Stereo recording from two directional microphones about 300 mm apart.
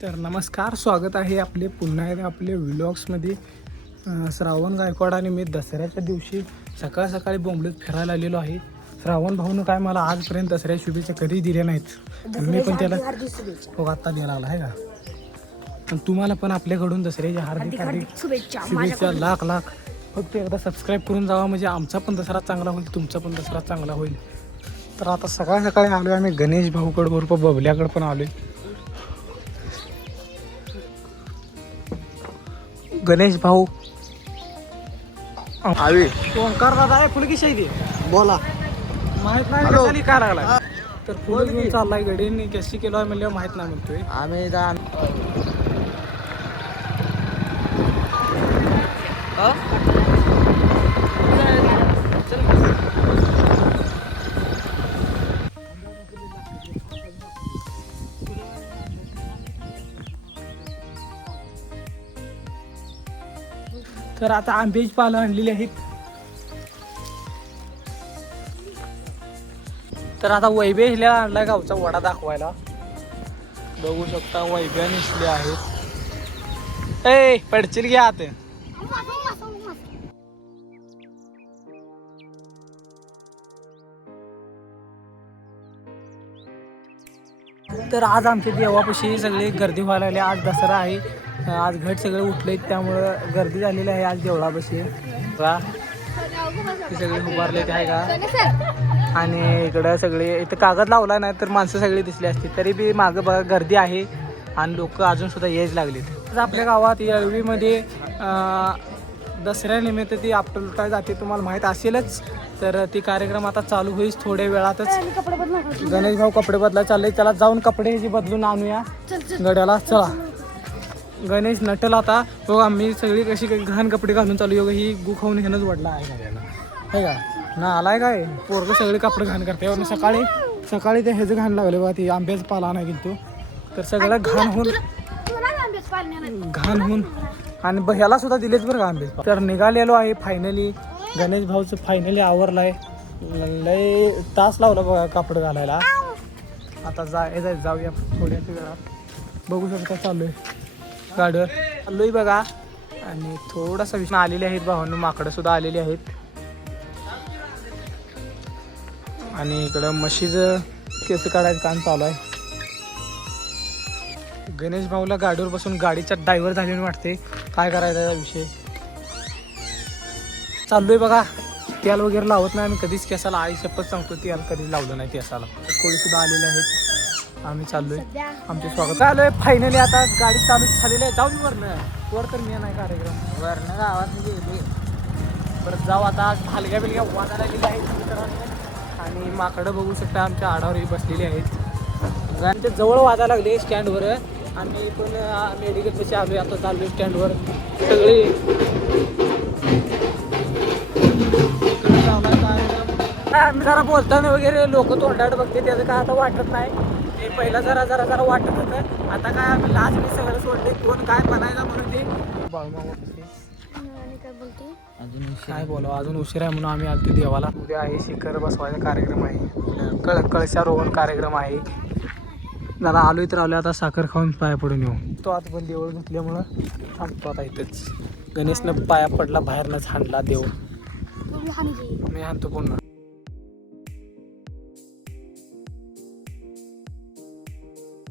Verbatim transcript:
तर नमस्कार, स्वागत आहे आपले पुन्हा एकदा आपले व्लॉग्समध्ये. श्रावण गायकवाड आणि मी दसऱ्याच्या दिवशी सकाळ सकाळी बोंबलत फिरायला आलेलो आहे. श्रावण भाऊनं काय मला आजपर्यंत दसऱ्या शुभेच्छा कधी दिल्या नाहीत, मी पण त्याला हो आत्ता द्यायला लागला आहे का. पण तुम्हाला पण आपल्याकडून दसऱ्याच्या हार्दिक हार्दिक शुभेच्छा लाख लाख. फक्त एकदा सबस्क्राईब करून जावा, म्हणजे आमचा पण दसरा चांगला होईल, तुमचा पण दसरा चांगला होईल. तर आता सकाळ सकाळी आलो आहे आम्ही गणेश भाऊकडं, बरोबर बबल्याकडं पण आलो आहे. गणेश भाऊ आवी ओंकार दादा आहे फुलकी शाही बोला माहित नाही काय लागला. तर फुल घेऊन चाललाय गडीने, कशी केलो आहे म्हणलं माहित नाही म्हणतोय आम्ही. तर आता आंब्याची पालं आणलेली आहेत. तर आता वैभ्याला आणलाय गावचा वडा दाखवायला. बघू शकता वैभ्या निसले आहेत. ए पडचिल घ्या आत. तर आज आमच्या देवापाशी सगळे गर्दी व्हायला लागली. आज दसरा आहे, आज घट सगळे उठले, त्यामुळं गर्दी झालेली आहे आज देवळापाशी. बघा ते सगळे उभारले ते आहे का. आणि इकडं सगळे इथं कागद लावला नाही तर माणसं सगळी दिसली असती, तरी बी मागं बघा गर्दी आहे आणि लोक अजून सुद्धा यायच लागलेत. आपल्या गावात येळवीमध्ये दसऱ्यानिमित्त ती आपटं लुटाय जाते, तुम्हाला माहीत असेलच. तर ती कार्यक्रम आता चालू होईल थोड्या वेळातच. गणेश भाऊ कपडे बदलायला चालले, त्याला जाऊन कपडे जी बदलून आणूया गड्याला. चला गणेश नटल आता. हो आम्ही सगळी कशी घाण कपडे घालून चालू योग ही गु खाऊन ह्यानंच वडला आहे गड्याला आहे का ना. आलाय काय पोरगं सगळे कपडे घाण करते. सकाळी सकाळी ते ह्याचं घाण लागले बा, ती आंब्याचा पाला नाही गेलो. तर सगळं घाण होऊन घाण होऊन आणि ह्याला सुद्धा दिलेच बरं का आंबे. तर निघालेलो आहे फायनली. गणेश भाऊचं फायनली आवरलं आहे. लय तास लावला बघा कापड घालायला. आता जाय जाऊया थोड्याच वेळात. बघू शकता चालू आहे गाडीवर चालू आहे बघा. आणि थोडासा विषय आलेले आहेत भावांनो, माकडं सुद्धा आलेली आहेत. आणि इकडं म्हशीचं केस काढायचं काम चालू आहे. गणेश भाऊला गाडीवर बसून गाडीचा ड्रायव्हर झालेली वाटते. काय करायचा विषय चालू आहे बघा. तेल वगैरे लावत नाही आम्ही कधीच केसाला, आई शपथ सांगतो तेल कधीच लावलं नाही केसाला. कोळी सुद्धा आलेले आहेत. आम्ही चाललोय, आमचे स्वागत आलोय फायनली. आता गाडी चालू झालेली आहे. जाऊ दे वरनं वर तर मी नाही कार्यक्रम वरनं गावात गेले. परत जाऊ आता. भालग्या बिलग्या वाजायला गेल्या आहेत आणि माकडं बघू शकता आमच्या आडावर बसलेली आहेत. आणि ते जवळ वाजायला लागले स्टँडवर. आम्ही पण मेडिकलपाशी आलोय, आता चाललोय स्टँडवर. सगळे आम्ही जरा बोलताना वगैरे लोक तोंडाड बघते, त्याचं काय आता वाटत नाही. ते पहिला जरा जरा जरा वाटत होतं, आता काय आम्ही लाज मी सगळं सोडले. कोण काय बनायला म्हणून ते बाळूमामा काय बोलावं, अजून उशीर आहे म्हणून आम्ही आलतो देवाला. उद्या आहे शिखर बसवायचा कार्यक्रम आहे, कळ कळशारोहण कार्यक्रम आहे. जरा आलोय तर आलोय, आता साखर खाऊन पाया पडून येऊ. तो आता पण देवळ घेतल्यामुळं थांबतो आता इथंच. गणेशनं पाया पडला, बाहेरनंच हाणला देव. मी हाणतो पुन्हा.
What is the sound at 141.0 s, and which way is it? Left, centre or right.
Music, centre.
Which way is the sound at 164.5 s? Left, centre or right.
Centre.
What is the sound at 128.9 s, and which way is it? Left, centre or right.
Speech, centre.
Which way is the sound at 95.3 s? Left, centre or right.
Centre.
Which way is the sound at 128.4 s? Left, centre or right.
Centre.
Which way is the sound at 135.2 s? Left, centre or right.
Centre.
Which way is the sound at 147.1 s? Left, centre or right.
Centre.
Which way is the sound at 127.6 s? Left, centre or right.
Centre.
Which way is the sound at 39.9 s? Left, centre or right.
Centre.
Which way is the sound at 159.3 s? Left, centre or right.
Centre.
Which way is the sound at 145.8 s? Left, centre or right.
Centre.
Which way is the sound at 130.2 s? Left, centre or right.
Centre.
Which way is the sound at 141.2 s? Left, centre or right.
Left.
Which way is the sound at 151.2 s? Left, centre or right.
Centre.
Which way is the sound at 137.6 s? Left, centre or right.
Centre.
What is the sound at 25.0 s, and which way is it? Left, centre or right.
Speech, centre.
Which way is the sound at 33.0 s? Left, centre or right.
Centre.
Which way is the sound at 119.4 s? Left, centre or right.
Centre.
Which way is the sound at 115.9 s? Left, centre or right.
Centre.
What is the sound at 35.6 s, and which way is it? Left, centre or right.
Speech, centre.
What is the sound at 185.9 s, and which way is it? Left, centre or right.
Speech, centre.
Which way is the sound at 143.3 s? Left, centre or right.
Left.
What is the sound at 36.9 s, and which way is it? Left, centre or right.
Speech, left.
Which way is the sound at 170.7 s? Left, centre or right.
Centre.